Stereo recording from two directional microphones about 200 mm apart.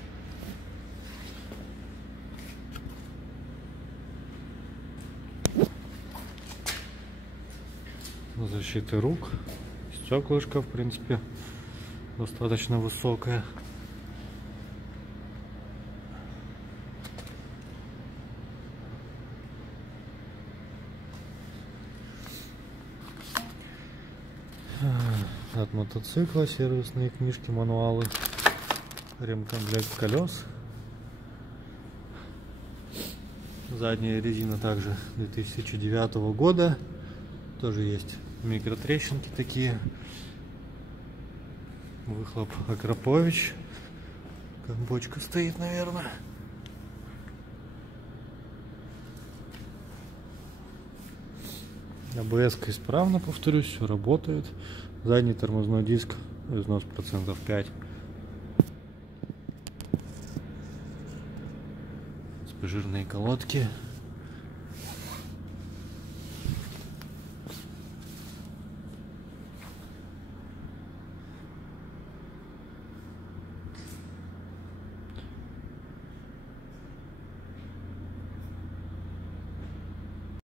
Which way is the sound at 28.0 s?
5° right (ahead or behind).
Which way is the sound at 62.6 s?
5° right (ahead or behind).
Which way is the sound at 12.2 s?
5° right (ahead or behind).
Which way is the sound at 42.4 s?
10° right (ahead or behind).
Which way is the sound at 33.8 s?
10° right (ahead or behind).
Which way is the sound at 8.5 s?
5° right (ahead or behind).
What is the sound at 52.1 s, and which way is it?
Speech, 15° right (ahead or behind).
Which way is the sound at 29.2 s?
15° right (ahead or behind).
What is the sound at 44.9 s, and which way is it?
Speech, 15° right (ahead or behind).